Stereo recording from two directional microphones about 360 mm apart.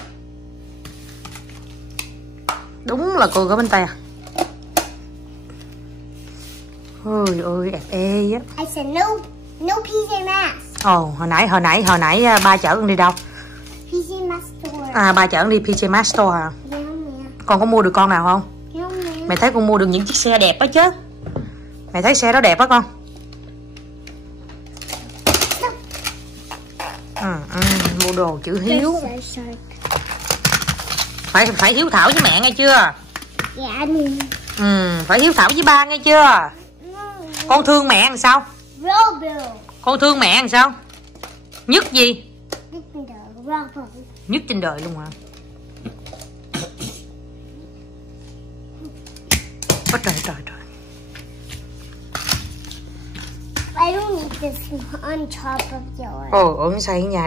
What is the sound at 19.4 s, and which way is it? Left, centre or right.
Speech, centre.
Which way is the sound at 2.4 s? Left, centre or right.
Centre.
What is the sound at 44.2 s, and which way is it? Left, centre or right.
Speech, centre.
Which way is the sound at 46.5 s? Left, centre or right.
Centre.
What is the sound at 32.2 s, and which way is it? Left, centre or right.
Speech, centre.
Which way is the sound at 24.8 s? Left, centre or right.
Centre.